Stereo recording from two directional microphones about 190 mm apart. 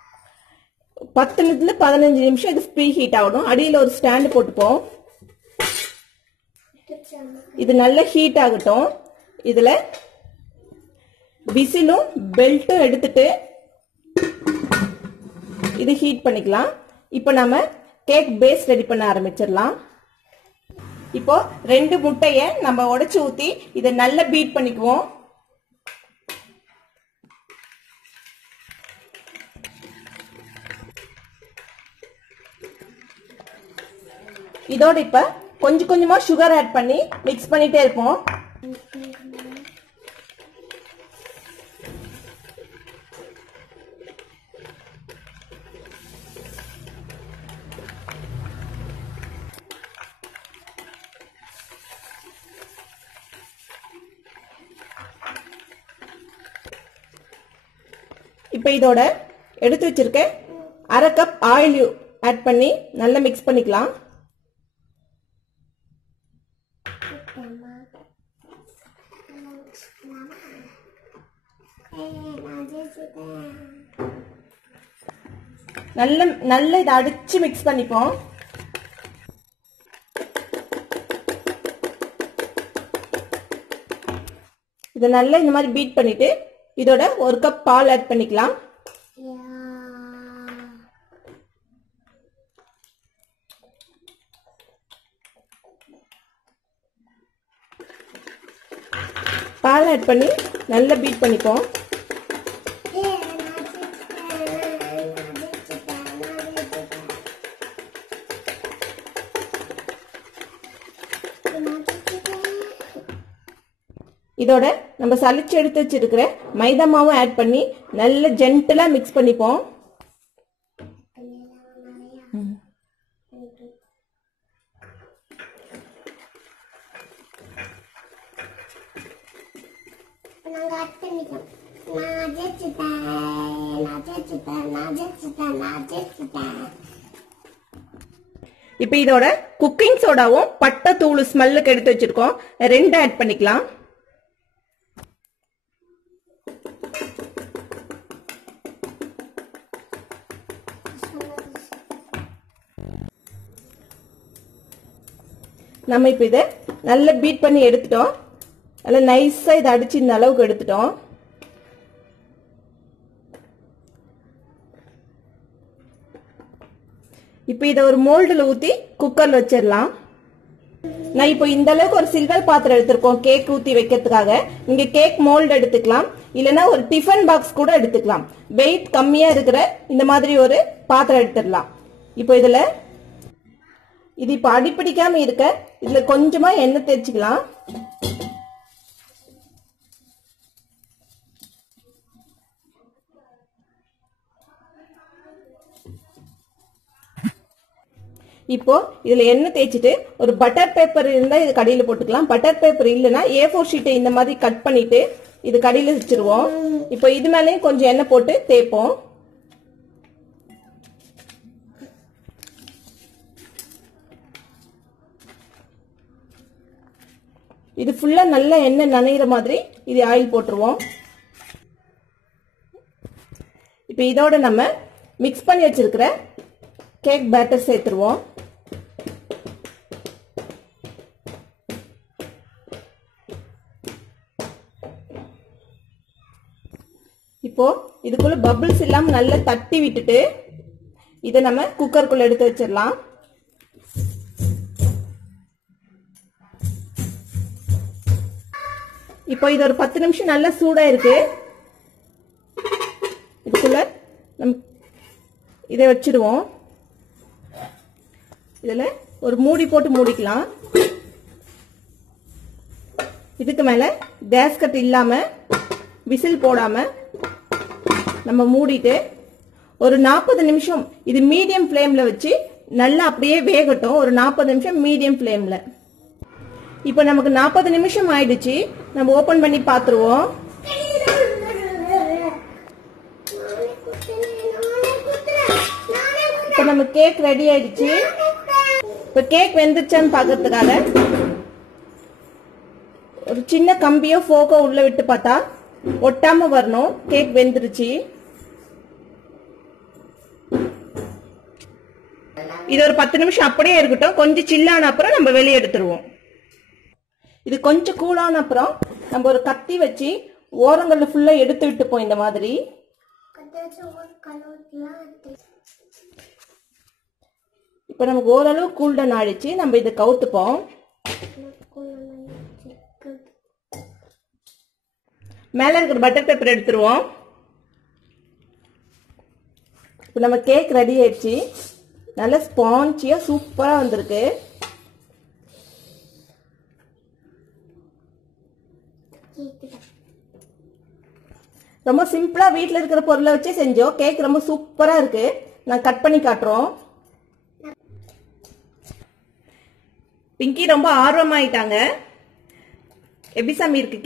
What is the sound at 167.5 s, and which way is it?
A woman's voice, 5° left (ahead or behind).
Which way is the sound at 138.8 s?
5° left (ahead or behind).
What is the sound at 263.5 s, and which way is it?
A woman's voice, 10° left (ahead or behind).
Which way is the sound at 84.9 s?
5° left (ahead or behind).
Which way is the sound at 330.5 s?
5° left (ahead or behind).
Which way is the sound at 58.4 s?
10° left (ahead or behind).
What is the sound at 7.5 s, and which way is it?
A woman's voice, 25° left (ahead or behind).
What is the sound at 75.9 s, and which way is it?
A woman's voice, 5° left (ahead or behind).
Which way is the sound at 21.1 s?
Centre (ahead or behind).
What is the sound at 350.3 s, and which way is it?
Speech, centre (ahead or behind).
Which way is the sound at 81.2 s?
5° right (ahead or behind).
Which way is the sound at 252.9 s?
5° left (ahead or behind).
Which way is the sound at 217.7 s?
15° left (ahead or behind).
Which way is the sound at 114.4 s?
5° left (ahead or behind).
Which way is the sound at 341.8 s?
Centre (ahead or behind).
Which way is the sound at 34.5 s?
Centre (ahead or behind).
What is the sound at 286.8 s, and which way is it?
Speech, centre (ahead or behind).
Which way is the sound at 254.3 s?
Centre (ahead or behind).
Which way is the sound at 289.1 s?
5° left (ahead or behind).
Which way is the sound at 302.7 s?
5° left (ahead or behind).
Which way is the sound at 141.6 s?
5° left (ahead or behind).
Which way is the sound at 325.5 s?
Centre (ahead or behind).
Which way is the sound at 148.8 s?
Centre (ahead or behind).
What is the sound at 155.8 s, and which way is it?
A woman's voice, centre (ahead or behind).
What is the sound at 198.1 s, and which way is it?
A woman's voice, centre (ahead or behind).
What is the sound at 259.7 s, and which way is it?
A woman's voice, 5° left (ahead or behind).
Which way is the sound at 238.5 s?
10° left (ahead or behind).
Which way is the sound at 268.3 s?
Centre (ahead or behind).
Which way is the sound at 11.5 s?
20° left (ahead or behind).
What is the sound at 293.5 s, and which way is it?
Speech, 10° left (ahead or behind).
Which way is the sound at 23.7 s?
Centre (ahead or behind).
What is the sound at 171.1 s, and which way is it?
A woman's voice, 5° left (ahead or behind).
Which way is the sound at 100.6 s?
10° left (ahead or behind).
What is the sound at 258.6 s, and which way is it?
Speech, 5° left (ahead or behind).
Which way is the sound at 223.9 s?
10° left (ahead or behind).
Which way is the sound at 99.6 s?
10° left (ahead or behind).